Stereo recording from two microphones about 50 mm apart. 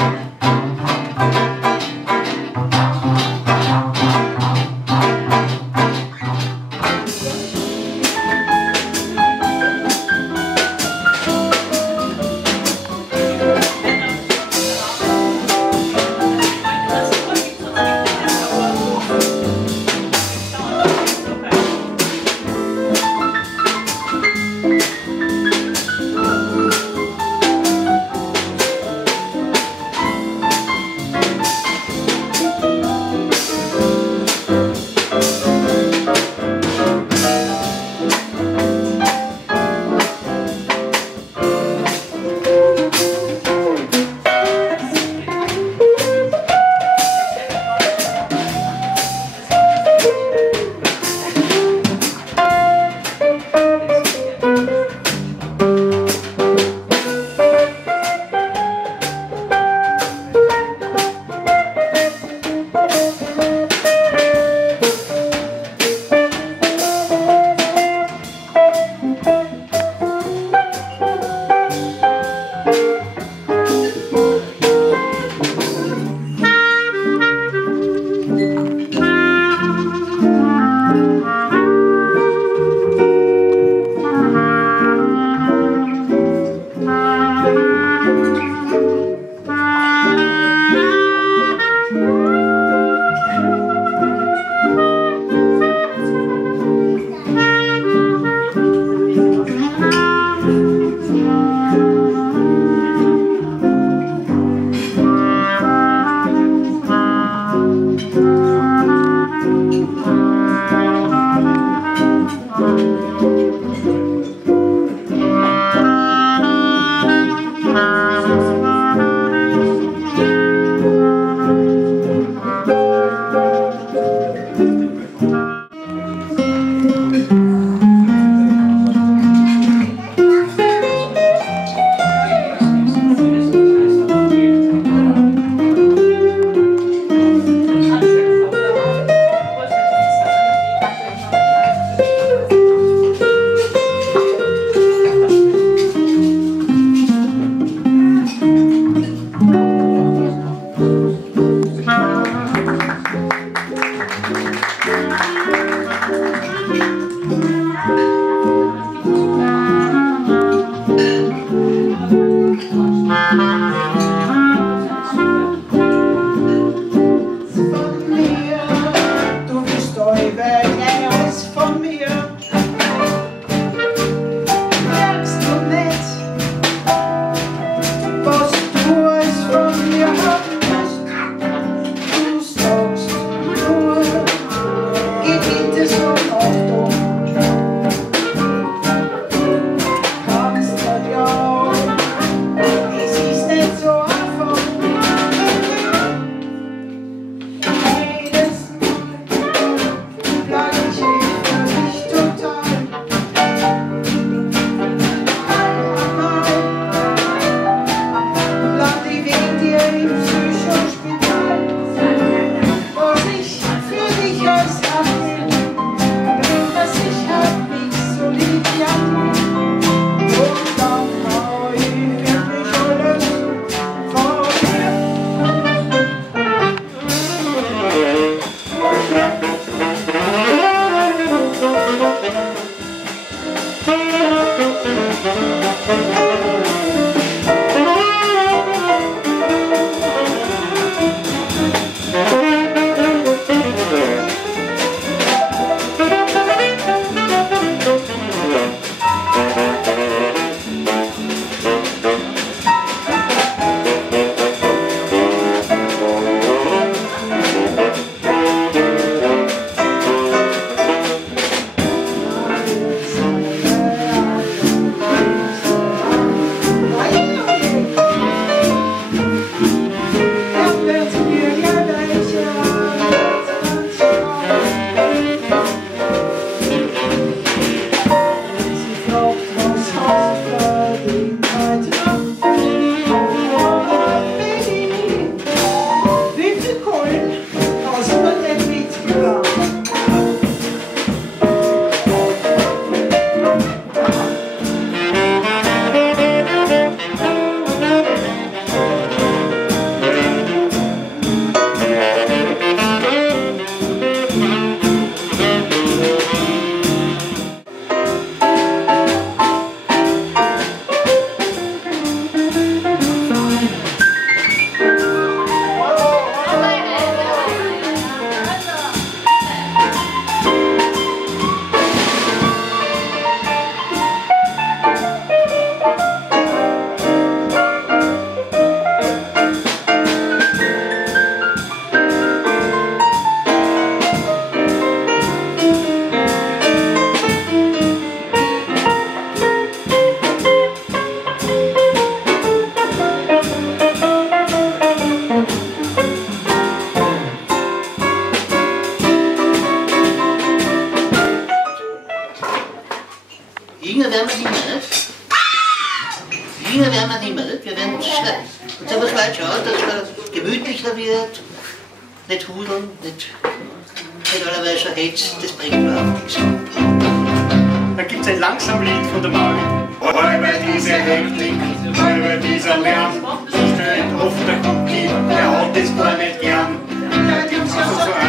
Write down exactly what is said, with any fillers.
Zingen werden wir nicht mehr. Singen werden wir nicht mehr. Wir werden uns aber gleich schauen, dass es gemütlicher wird. Nicht hudeln, nicht, nicht allerweise schon Hetz, das bringt überhaupt nichts. Da gibt es ein Langsamlied von der Mari. Halber diese Hektik, halber dieser Lärm, so stöhnt oft der Cookie, der hat das gar nicht gern. Der hat uns so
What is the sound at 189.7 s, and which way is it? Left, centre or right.
Music, right.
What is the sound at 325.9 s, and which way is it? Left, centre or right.
Music, right.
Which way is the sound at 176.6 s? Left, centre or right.
Right.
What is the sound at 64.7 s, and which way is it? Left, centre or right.
Music, right.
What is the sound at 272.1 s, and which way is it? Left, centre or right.
Music, right.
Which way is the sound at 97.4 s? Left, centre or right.
Left.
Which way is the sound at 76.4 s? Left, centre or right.
Centre.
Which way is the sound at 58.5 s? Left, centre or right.
Right.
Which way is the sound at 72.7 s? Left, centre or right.
Right.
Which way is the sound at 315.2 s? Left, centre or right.
Right.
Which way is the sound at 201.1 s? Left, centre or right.
Right.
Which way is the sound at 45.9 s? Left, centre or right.
Centre.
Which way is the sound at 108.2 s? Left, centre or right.
Centre.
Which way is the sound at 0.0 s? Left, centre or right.
Centre.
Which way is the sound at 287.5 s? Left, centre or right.
Right.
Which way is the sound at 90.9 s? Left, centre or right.
Left.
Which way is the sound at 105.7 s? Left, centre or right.
Left.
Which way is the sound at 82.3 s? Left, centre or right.
Right.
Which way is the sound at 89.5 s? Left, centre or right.
Left.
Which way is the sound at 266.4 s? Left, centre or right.
Right.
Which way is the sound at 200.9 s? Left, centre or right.
Centre.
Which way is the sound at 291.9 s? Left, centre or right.
Right.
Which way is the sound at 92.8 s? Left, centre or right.
Centre.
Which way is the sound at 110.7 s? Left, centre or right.
Centre.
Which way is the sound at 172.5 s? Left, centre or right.
Centre.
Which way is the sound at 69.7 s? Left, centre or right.
Right.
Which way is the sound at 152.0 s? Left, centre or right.
Centre.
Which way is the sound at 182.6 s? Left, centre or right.
Centre.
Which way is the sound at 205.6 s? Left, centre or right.
Centre.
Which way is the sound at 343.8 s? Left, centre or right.
Centre.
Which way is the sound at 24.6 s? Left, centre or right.
Centre.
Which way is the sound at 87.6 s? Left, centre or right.
Left.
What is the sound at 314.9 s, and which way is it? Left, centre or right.
Music, right.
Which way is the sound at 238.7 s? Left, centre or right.
Centre.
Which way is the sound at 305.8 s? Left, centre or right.
Centre.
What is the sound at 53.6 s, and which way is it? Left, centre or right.
Music, centre.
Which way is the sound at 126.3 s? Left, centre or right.
Centre.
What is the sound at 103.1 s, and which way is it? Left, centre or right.
Music, centre.